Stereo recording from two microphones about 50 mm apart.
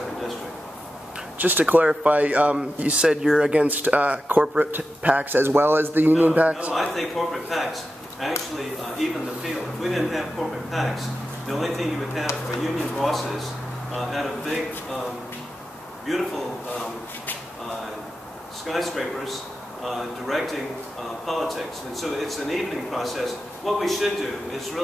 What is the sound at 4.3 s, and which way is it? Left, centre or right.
A man's voice, right.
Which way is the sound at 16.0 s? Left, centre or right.
Centre.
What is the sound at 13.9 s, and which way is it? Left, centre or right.
Speech, centre.